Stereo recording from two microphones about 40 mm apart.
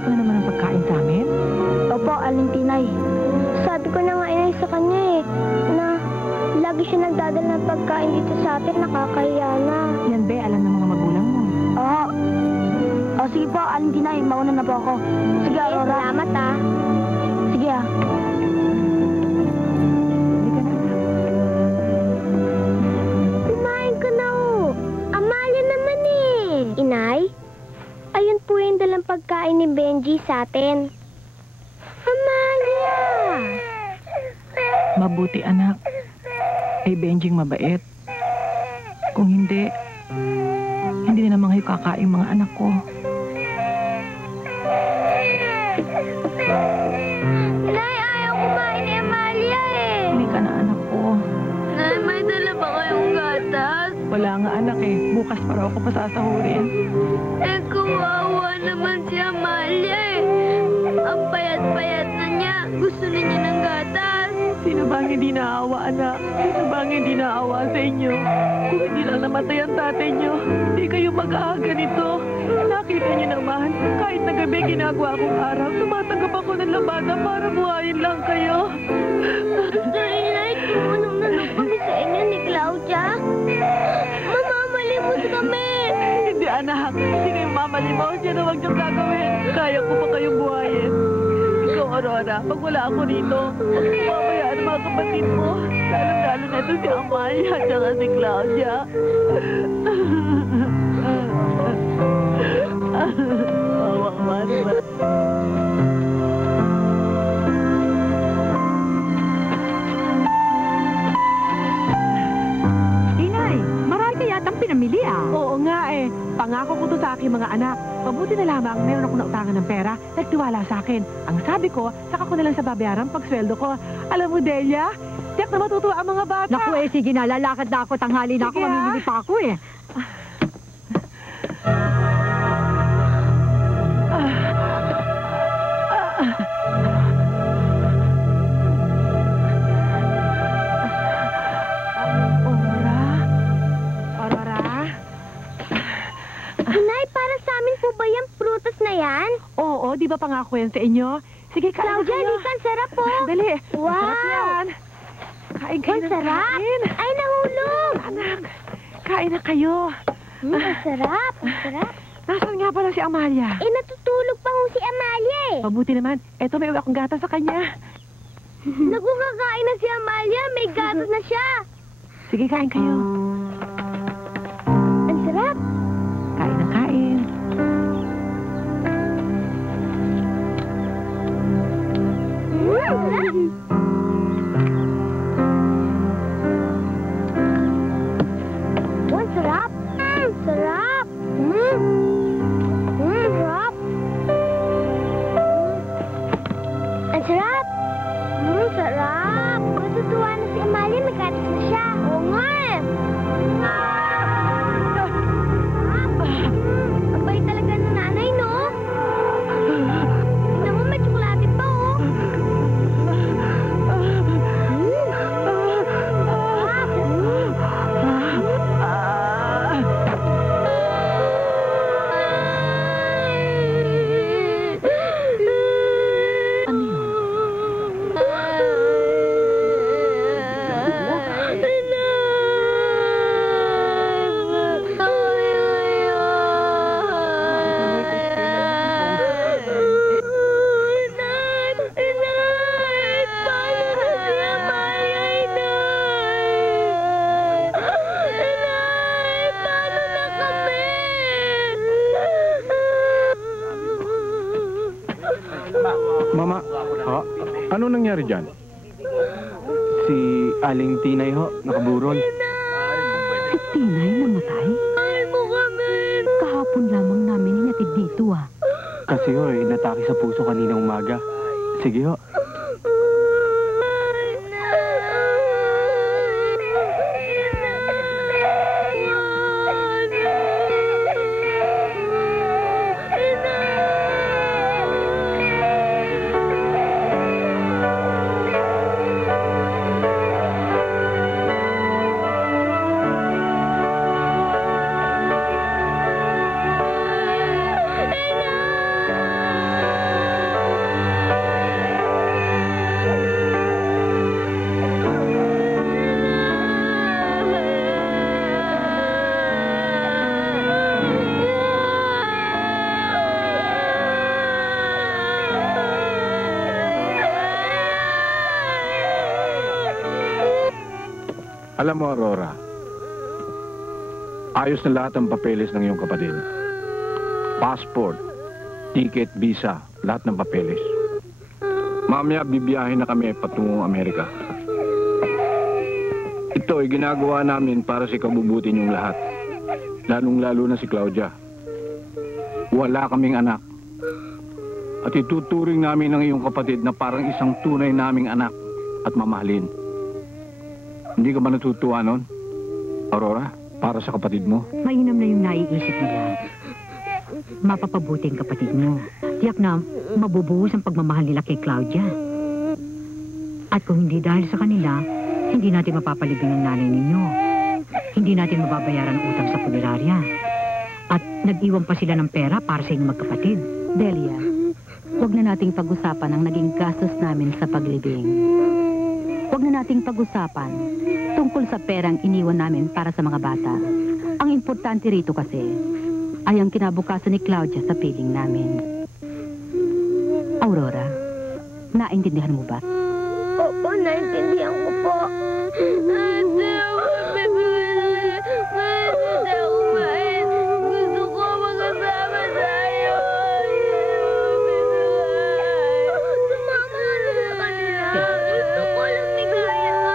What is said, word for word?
ka naman ng pagkain sa amin? Opo, Aling Tinay. Sabi ko na nga inay sa kanya eh, na lagi siya nagdadala ng pagkain dito sa atin, nakakahiya na. Yan ba, alam ng mga magulang mo? Oo. O sige po, Aling Tinay, mauna na po ako. Sige, okay, Aurora. Salamat ah. Sige ah. Kumain ka na oh. Amalia naman eh. Inay, ayun po yung dalang pagkain ni Benji sa atin. Amalia! Mabuti anak. Ay Benjing mabait. Kung hindi, hindi na naman kayo kakain mga anak ko. Nay, ayaw kumain ni Amalia eh. Hindi ka na anak ko. Nay, may dala ba kayong gatas? Wala nga anak eh. Bukas para ako pasasahurin. Eh, kawawa naman si Amalia eh. Ang payat-payat na niya. Gusto na niya ng gatas. Sino bang hindi naawa, anak? Sino bang hindi naawa sa inyo? Kung hindi lang namatay ang tatay niyo, hindi kayo mag-aaga nito. Nakita niyo naman, kahit na gabi ginagawa akong araw, tumatanggap ako ng labada para buhayin lang kayo. Sister Inay, tumunong na lang kami sa inyo ni Claudia. Mamamalimos kami. Hindi, anak. Hindi kayo mamalimos. Yan na huwag niyong gagawin. Kaya ko pa kayong buhayin. Ikaw, Aurora, pag wala ako rito, huwag mo mamayaan ang mga kapatid mo. Lalo-lalo na ito si Amalia at saka si Claudia. Awak mana? Inay, marami ka yatang pinamili ah. Oo nga eh. Pangako ko to sa aking mga anak. Mabuti na lamang meron ako nautangan ng pera. Nagtiwala sa akin. Ang sabi ko, saka ko na lang sa babayaran pag sweldo ko. Alam mo, Delia, tiyak na matutuwa ang mga bata. Naku eh, sige na. Lalakad na ako. Tanghali na ako. Mamimili pa ako eh. Yan? Oo, di ba pangako yan sa inyo? Sige, kain na kayo. Claudia, di ka, sarap po. Dali. Wow. Masarap yan. Kain kayo ng kain. Ay, nahulog. Anak, kain na kayo. Mm, masarap, masarap. Nasaan nga pala si Amalia? Eh, natutulog pa ho si Amalia eh. Mabuti naman. Eto, may uwi akong gatas sa kanya. Naku, kakain na si Amalia. May gatas na siya. Sige, kain kayo. Ang sarap. Kain na kain. Ang sarap! Ang sarap! Mm. Mm, sarap! Ang sarap! Mm, sarap! Matutuwa na si Amalia, may gatas na siya. Oo nga eh! Naman, may tsokolate pa, oh. Mama, ha? Ano nangyari dyan? Si Aling Tinay ho, nakaburol. Si Tinay namatay? Ay mo kami! Kahapon lamang namin hinatid dito ah. Kasi ho, inatake sa puso kanina umaga. Sige ho. Alam mo, Aurora, ayos na lahat ang papeles ng iyong kapatid. Passport, ticket, visa, lahat ng papeles. Mamaya bibiyahin na kami patungong Amerika. Ito ay ginagawa namin para sa ikabubuti niyong lahat. Lalong-lalo na si Claudia. Wala kaming anak. At ituturing namin ang iyong kapatid na parang isang tunay naming anak at mamahalin. Hindi ka ba natutuwa nun, Aurora, para sa kapatid mo? Mainam na yung naiisip nila. Mapapabuti ang kapatid mo. Tiyak na mabubuhos ang pagmamahal nila kay Claudia. At kung hindi dahil sa kanila, hindi natin mapapalibing ang nanay ninyo. Hindi natin mababayaran ang utang sa punerarya. At nag-iwan pa sila ng pera para sa inyong magkapatid. Delia, huwag na nating pag-usapan ang naging gastos namin sa paglibing. Huwag na nating pag-usapan tungkol sa perang iniwan namin para sa mga bata. Ang importante rito kasi ay ang kinabukasan ni Claudia sa piling namin. Aurora, naintindihan mo ba? Opo, naintindihan ko po. Gusto ko magkasama tayo. Sumama na sa kanila. Gusto ko lang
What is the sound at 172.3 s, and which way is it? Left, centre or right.
Music, right.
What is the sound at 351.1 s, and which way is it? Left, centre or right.
Speech, right.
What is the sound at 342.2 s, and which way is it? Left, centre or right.
Speech, right.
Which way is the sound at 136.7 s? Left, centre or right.
Right.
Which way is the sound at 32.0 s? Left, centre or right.
Right.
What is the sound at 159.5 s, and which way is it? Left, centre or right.
Speech, right.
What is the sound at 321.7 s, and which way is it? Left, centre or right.
Speech, right.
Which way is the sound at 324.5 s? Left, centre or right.
Right.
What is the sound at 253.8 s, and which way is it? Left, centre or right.
Music, right.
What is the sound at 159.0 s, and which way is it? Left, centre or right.
Speech, right.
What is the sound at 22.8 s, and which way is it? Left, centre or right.
Music, right.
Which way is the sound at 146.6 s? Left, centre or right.
Right.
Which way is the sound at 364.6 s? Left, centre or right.
Right.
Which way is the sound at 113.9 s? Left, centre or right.
Right.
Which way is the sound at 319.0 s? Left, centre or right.
Right.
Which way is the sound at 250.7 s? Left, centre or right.
Right.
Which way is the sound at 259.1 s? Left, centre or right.
Right.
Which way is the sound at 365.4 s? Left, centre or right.
Right.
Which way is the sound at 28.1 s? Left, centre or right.
Right.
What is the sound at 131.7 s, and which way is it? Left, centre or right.
Music, right.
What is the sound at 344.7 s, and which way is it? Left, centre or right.
Speech, right.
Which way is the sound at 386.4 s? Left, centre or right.
Right.